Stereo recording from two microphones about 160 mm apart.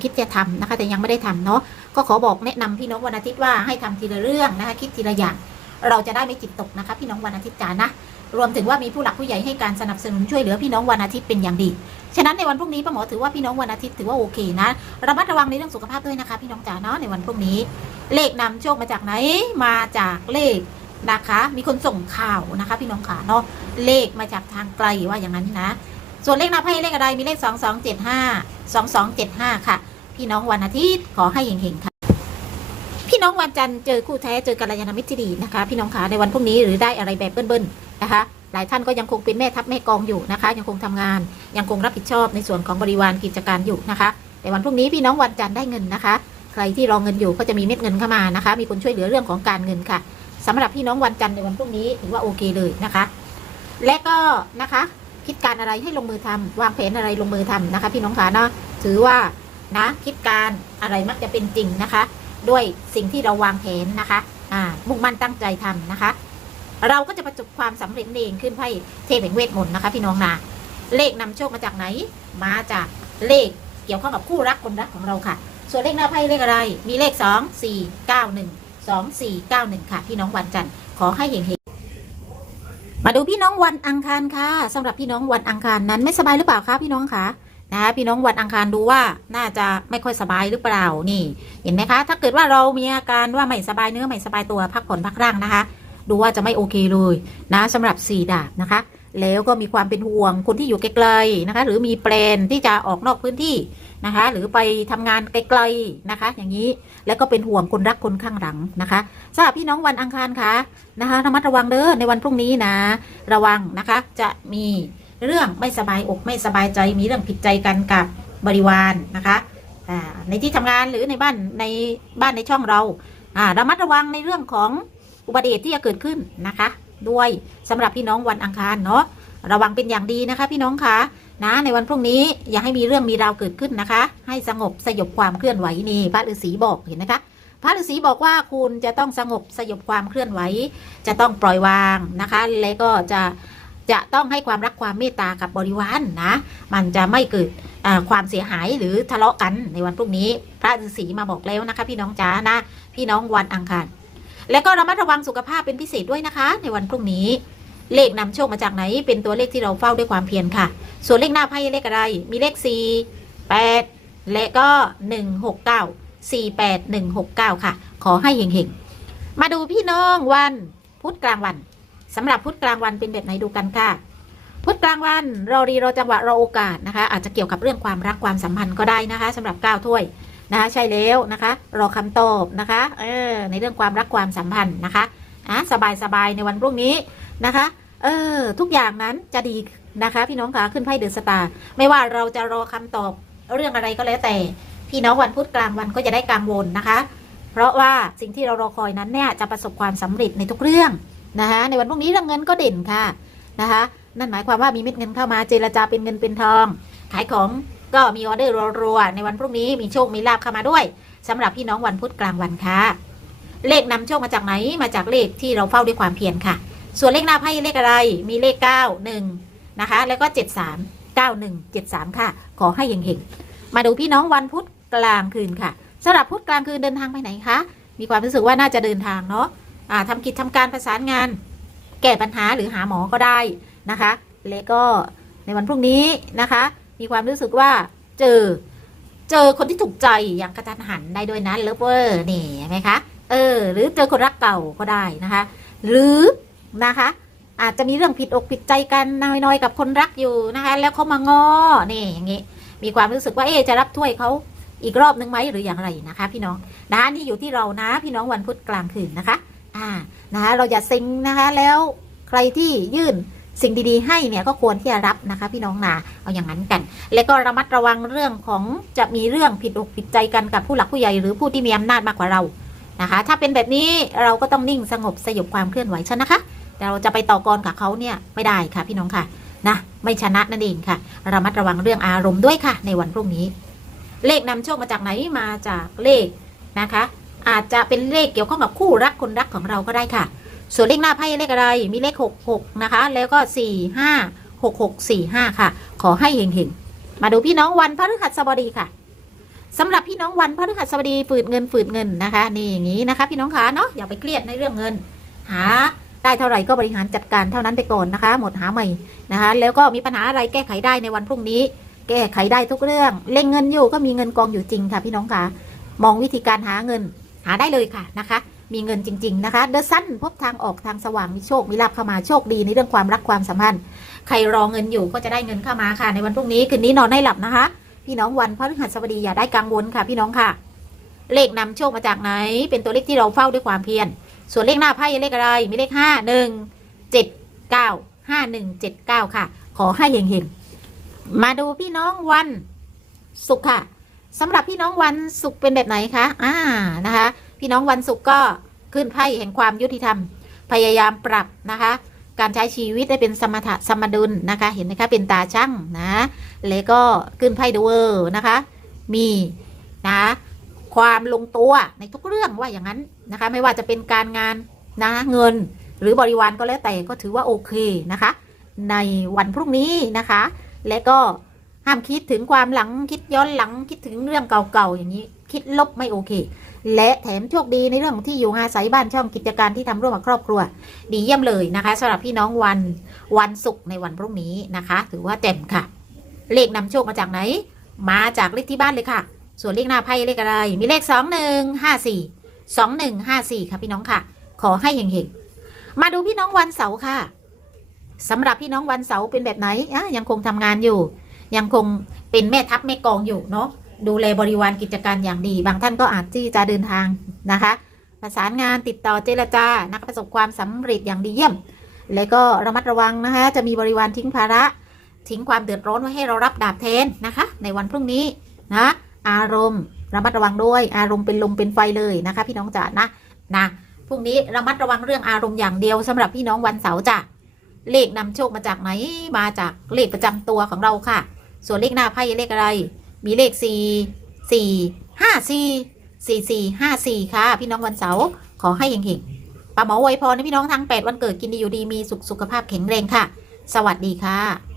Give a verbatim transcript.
คิดจะทำนะคะแต่ยังไม่ได้ทำเนาะก็ขอบอกแนะนำพี่น้องวันอาทิตย์ว่าให้ทำทีละเรื่องนะคะคิดทีละอย่างเราจะได้ไม่จิตตกนะคะพี่น้องวันอาทิตย์จ๋านะรวมถึงว่ามีผู้หลักผู้ใหญ่ให้การสนับสนุนช่วยเหลือพี่น้องวันอาทิตย์เป็นอย่างดีฉะนั้นในวันพรุ่งนี้ป้าหมอถือว่าพี่น้องวันอาทิตย์ถือว่าโอเคนะระมัดระวังในเรื่องสุขภาพด้วยนะคะพี่น้องจ๋าเนาะในวันพรุ่งนี้เลขนำโชคมาจากไหนมาจากเลขนะคะมีคนส่งข่าวนะคะพี่น้องขาเนาะเลขมาจากทางไกลว่าอย่างนั้นนะส่วนเลขนับให้เลขอะไรมีเลขสองสองเจ็ดห้าสองสองเจ็ดห้าค่ะพี่น้องวันอาทิตย์ขอให้เฮงๆค่ะพี่น้องวันจันทร์เจอคู่แท้เจอกัลยาณมิตรที่ดีนะคะพี่น้องขาในวันพรุ่งนี้หรือได้อะไรแบบเบิ้ลๆนะคะหลายท่านก็ยังคงเป็นแม่ทัพแม่กองอยู่นะคะยังคงทำงานยังคงรับผิดชอบในส่วนของบริวารกิจการอยู่นะคะแต่วันพรุ่งนี้พี่น้องวันจันทร์ได้เงินนะคะใครที่รอเงินอยู่ก็จะมีเม็ดเงินเข้ามานะคะมีคนช่วยเหลือเรื่องของการเงินค่ะสำหรับพี่น้องวันจันทร์ในวันพรุ่งนี้ถือว่าโอเคเลยนะคะและก็นะคะคิดการอะไรให้ลงมือทำวางแผนอะไรลงมือทำนะคะพี่น้องขาเนาะถือว่านะคิดการอะไรมักจะเป็นจริงนะคะด้วยสิ่งที่เราวางแผนนะคะอ่ามุ่งมั่นตั้งใจทำนะคะเราก็จะประสบความสำเร็จเองขึ้นไพ่เทพแห่งเวทมนต์นะคะพี่น้องนะเลขนำโชคมาจากไหนมาจากเลขเกี่ยวข้องกับคู่รักคนรักของเราค่ะส่วนเลขหน้าไพ่เลขอะไรมีเลขสอง สี่ เก้า หนึ่ง สอง สี่ เก้า หนึ่งค่ะพี่น้องวันจันทร์ขอให้เฮงๆมาดูพี่น้องวันอังคารค่ะสำหรับพี่น้องวันอังคารนั้นไม่สบายหรือเปล่าคะพี่น้องคะนะพี่น้องวันอังคารดูว่าน่าจะไม่ค่อยสบายหรือเปล่านี่เห็นไหมคะถ้าเกิดว่าเรามีอาการว่าไม่สบายเนื้อไม่สบายตัวพักผ่อนพักร่างนะคะดูว่าจะไม่โอเคเลยนะสำหรับสี่ดาบนะคะแล้วก็มีความเป็นห่วงคนที่อยู่ไกลๆนะคะหรือมีแปลนที่จะออกนอกพื้นที่นะคะหรือไปทำงานไกลๆนะคะอย่างนี้แล้วก็เป็นห่วงคนรักคนข้างหลังนะคะสำหรับพี่น้องวันอังคารค่ะนะคะระมัดระวังเด้อในวันพรุ่งนี้นะระวังนะคะจะมีเรื่องไม่สบายอกไม่สบายใจมีเรื่องผิดใจกันกับบริวารนะคะในที่ทำงานหรือในบ้านในบ้านในช่องเราระมัดระวังในเรื่องของอุบัติเหตุที่จะเกิดขึ้นนะคะด้วยสำหรับพี่น้องวันอังคารเนาะระวังเป็นอย่างดีนะคะพี่น้องคะนะในวันพรุ่งนี้อย่าให้มีเรื่องมีราวเกิดขึ้นนะคะให้สงบสยบความเคลื่อนไหวนี่พระฤาษีบอกเห็นไหมคะพระฤาษีบอกว่าคุณจะต้องสงบสยบความเคลื่อนไหวจะต้องปล่อยวางนะคะและก็จะจะต้องให้ความรักความเมตตากับบริวารนะมันจะไม่เกิดความเสียหายหรือทะเลาะกันในวันพรุ่งนี้พระฤาษีมาบอกแล้วนะคะพี่น้องจ๋านะพี่น้องวันอังคารแล้วก็ระมัดระวังสุขภาพเป็นพิเศษด้วยนะคะในวันพรุ่งนี้เลขนำโชคมาจากไหนเป็นตัวเลขที่เราเฝ้าด้วยความเพียรค่ะส่วนเลขหน้าไพ่เลขอะไรมีเลขสี่ แปดและก็หนึ่ง หก เก้า สี่ แปด หนึ่ง หก เก้าค่ะขอให้เฮงๆมาดูพี่น้องวันพุธกลางวันสำหรับพุธกลางวันเป็นแบบไหนดูกันค่ะพุธกลางวันรอรีรอจังหวะรอโอกาสนะคะอาจจะเกี่ยวกับเรื่องความรักความสัมพันธ์ก็ได้นะคะสำหรับเก้าถ้วยนะคะใช่แล้วนะคะรอคำตอบนะคะเออในเรื่องความรักความสัมพันธ์นะคะอ่ะสบายสบายในวันพรุ่งนี้นะคะเออทุกอย่างนั้นจะดีนะคะพี่น้องคะขึ้นไพ่เดอะสตาร์ไม่ว่าเราจะรอคำตอบเรื่องอะไรก็แล้วแต่พี่น้องวันพุธกลางวันก็จะได้กังวลนะคะเพราะว่าสิ่งที่เรารอคอยนั้นเนี่ยจะประสบความสำเร็จในทุกเรื่องนะคะในวันพรุ่งนี้เรื่องเงินก็เด่นค่ะนะคะนั่นหมายความว่ามีเม็ดเงินเข้ามาเจรจาเป็นเงินเป็นทองขายของก็มีออเดอร์รัวๆในวันพรุ่งนี้มีโชคมีลาภเข้ามาด้วยสำหรับพี่น้องวันพุธกลางวันค่ะเลขนำโชคมาจากไหนมาจากเลขที่เราเฝ้าด้วยความเพียรค่ะส่วนเลขหน้าไพ่เลขอะไรมีเลขเก้า หนึ่งนะคะแล้วก็เจ็ด สาม เก้า หนึ่ง เจ็ด สามค่ะขอให้เฮงๆมาดูพี่น้องวันพุธกลางคืนค่ะสำหรับพุธกลางคืนเดินทางไปไหนคะมีความรู้สึกว่าน่าจะเดินทางเนาะอ่าทำกิจทำการประสานงาน แก้ปัญหาหรือหาหมอก็ได้นะคะแล้วก็ในวันพรุ่งนี้นะคะมีความรู้สึกว่าเจอเจอคนที่ถูกใจอย่างกระทันหันได้ด้วยนะเลิฟเวอร์นี่เห็นไหมคะเออหรือเจอคนรักเก่าก็ได้นะคะหรือนะคะอาจจะมีเรื่องผิดอกผิดใจกันน้อยๆกับคนรักอยู่นะคะแล้วเขามาง้อนี่อย่างงี้มีความรู้สึกว่าเอ๊ะจะรับถ้วยเขาอีกรอบนึงไหมหรืออย่างไรนะคะพี่น้องนะนี่อยู่ที่เรานะพี่น้องวันพุธกลางคืนนะคะอ่านะคะเราอย่าเซ็งนะคะแล้วใครที่ยื่นสิ่งดีๆให้เนี่ยก็ควรที่จะรับนะคะพี่น้องนะเอาอย่างนั้นกันแล้วก็ระมัดระวังเรื่องของจะมีเรื่องผิดอกผิดใจกันกับผู้หลักผู้ใหญ่หรือผู้ที่มีอำนาจมากกว่าเรานะคะถ้าเป็นแบบนี้เราก็ต้องนิ่งสงบสยบความเคลื่อนไหวชนะคะแต่เราจะไปต่อกรกับเขาเนี่ยไม่ได้ค่ะพี่น้องค่ะนะไม่ชนะนั่นเองค่ะระมัดระวังเรื่องอารมณ์ด้วยค่ะในวันพรุ่งนี้เลขนำโชคมาจากไหนมาจากเลขนะคะอาจจะเป็นเลขเกี่ยวข้องกับคู่รักคนรักของเราก็ได้ค่ะส่วนเลขหน้าไพ่เลขอะไรมีเลขหกหกนะคะแล้วก็สี่ห้าหกหกสี่ห้าค่ะขอให้เฮงๆมาดูพี่น้องวันพฤหัสบดีค่ะสำหรับพี่น้องวันพฤหัสบดีฝืดเงินฝืดเงินนะคะนี่อย่างนี้นะคะพี่น้องขาเนาะอย่าไปเครียดในเรื่องเงินหาได้เท่าไหร่ก็บริหารจัดการเท่านั้นไปก่อนนะคะหมดหาใหม่นะคะแล้วก็มีปัญหาอะไรแก้ไขได้ในวันพรุ่งนี้แก้ไขได้ทุกเรื่องเล่งเงินอยู่ก็มีเงินกองอยู่จริงค่ะพี่น้องค่ะมองวิธีการหาเงินหาได้เลยค่ะนะคะมีเงินจริงๆนะคะเดอะซันพบทางออกทางสว่างมีโชคมีลาภเข้ามาโชคดีในเรื่องความรักความสัมพันธ์ใครรอเงินอยู่ก็จะได้เงินเข้ามาค่ะในวันพรุ่งนี้คืนนี้นอนได้หลับนะคะพี่น้องวันพฤหัสบดีอย่าได้กังวลค่ะพี่น้องค่ะเลขนำโชคมาจากไหนเป็นตัวเลขที่เราเฝ้าด้วยความเพียรส่วนเลขหน้าไพ่เลขอะไรมีเลขห้าหนึ่งเจ็ดเก้าห้าหนึ่งเจ็ดเก้าค่ะขอให้เฮงๆมาดูพี่น้องวันศุกร์ค่ะสำหรับพี่น้องวันศุกร์เป็นแบบไหนคะอ่านะคะพี่น้องวันศุกร์ก็ขึ้นไพ่แห่งความยุติธรรมพยายามปรับนะคะการใช้ชีวิตได้เป็นสมถะสมดุลนะคะเห็นไหมคะเป็นตาช่างนะแล้วก็ขึ้นไพ่ดูเวอร์นะคะมีนะความลงตัวในทุกเรื่องว่าอย่างนั้นนะคะไม่ว่าจะเป็นการงานนะเงินหรือบริวารก็แล้วแต่ก็ถือว่าโอเคนะคะในวันพรุ่งนี้นะคะและก็ห้ามคิดถึงความหลังคิดย้อนหลังคิดถึงเรื่องเก่าๆอย่างนี้คิดลบไม่โอเคและแถมโชคดีในเรื่องที่อยู่อาศัยบ้านช่องกิจการที่ทำร่วมกับครอบครัวดีเยี่ยมเลยนะคะสำหรับพี่น้องวันวันศุกร์ในวันพรุ่งนี้นะคะถือว่าแจ่มค่ะเลขนำโชคมาจากไหนมาจากเลขที่บ้านเลยค่ะส่วนเลขหน้าไพ่เลขอะไรมีเลขสองหนึ่งห้าสี่สองหนึ่งห้าสี่ค่ะพี่น้องค่ะขอให้เฮงๆมาดูพี่น้องวันเสาร์ค่ะสำหรับพี่น้องวันเสาร์เป็นแบบไหนอ่ะยังคงทำงานอยู่ยังคงเป็นแม่ทัพแม่กองอยู่เนาะดูแลบริวารกิจการอย่างดีบางท่านก็อาจที่จะเดินทางนะคะประสานงานติดต่อเจรจานะคะประสบความสำเร็จอย่างดีเยี่ยมแล้วก็ระมัดระวังนะคะจะมีบริวารทิ้งภาระทิ้งความเดือดร้อนไว้ให้เรารับดาบแทนนะคะในวันพรุ่งนี้นะอารมณ์ระมัดระวังด้วยอารมณ์เป็นลมเป็นไฟเลยนะคะพี่น้องจ๋านะนะพรุ่งนี้ระมัดระวังเรื่องอารมณ์อย่างเดียวสำหรับพี่น้องวันเสาร์จ้ะเลขนำโชคมาจากไหนมาจากเลขประจำตัวของเราค่ะส่วนเลขหน้าไพ่เลขอะไรมีเลขสี่สี่ห้าสี่สี่สี่ห้าสี่ค่ะพี่น้องวันเสาร์ขอให้เฮงๆป้าหมออวยพรให้พี่น้องทั้งแปดวันเกิดกินดีอยู่ดีมีสุขสุขภาพแข็งแรงค่ะสวัสดีค่ะ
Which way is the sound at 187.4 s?
15° left (ahead or behind).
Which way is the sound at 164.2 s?
Centre (ahead or behind).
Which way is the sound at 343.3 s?
30° left (ahead or behind).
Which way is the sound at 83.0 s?
10° left (ahead or behind).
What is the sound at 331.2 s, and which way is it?
A woman's voice, centre (ahead or behind).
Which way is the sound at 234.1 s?
15° left (ahead or behind).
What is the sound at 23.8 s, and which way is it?
A woman's voice, 5° left (ahead or behind).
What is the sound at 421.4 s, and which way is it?
A woman's voice, 15° left (ahead or behind).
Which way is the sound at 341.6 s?
15° left (ahead or behind).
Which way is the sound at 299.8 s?
Centre (ahead or behind).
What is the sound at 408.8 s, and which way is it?
A woman's voice, 5° right (ahead or behind).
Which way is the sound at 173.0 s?
20° left (ahead or behind).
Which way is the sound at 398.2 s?
10° right (ahead or behind).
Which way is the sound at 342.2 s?
Centre (ahead or behind).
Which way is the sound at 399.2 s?
15° left (ahead or behind).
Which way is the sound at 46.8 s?
15° left (ahead or behind).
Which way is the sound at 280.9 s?
5° left (ahead or behind).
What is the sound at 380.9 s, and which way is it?
A woman's voice, centre (ahead or behind).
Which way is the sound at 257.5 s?
15° left (ahead or behind).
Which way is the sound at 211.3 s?
5° left (ahead or behind).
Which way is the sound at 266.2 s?
Centre (ahead or behind).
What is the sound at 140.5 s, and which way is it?
A woman's voice, centre (ahead or behind).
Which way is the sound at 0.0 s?
5° left (ahead or behind).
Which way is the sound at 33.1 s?
Centre (ahead or behind).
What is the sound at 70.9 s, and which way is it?
A woman's voice, centre (ahead or behind).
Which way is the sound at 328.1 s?
15° left (ahead or behind).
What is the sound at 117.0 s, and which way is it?
A woman's voice, centre (ahead or behind).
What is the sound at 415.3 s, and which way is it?
A woman's voice, centre (ahead or behind).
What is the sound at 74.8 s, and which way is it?
A woman's voice, 15° left (ahead or behind).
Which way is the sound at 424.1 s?
Centre (ahead or behind).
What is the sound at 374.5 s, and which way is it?
A woman's voice, 10° left (ahead or behind).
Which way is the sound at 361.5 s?
10° left (ahead or behind).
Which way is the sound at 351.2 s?
5° left (ahead or behind).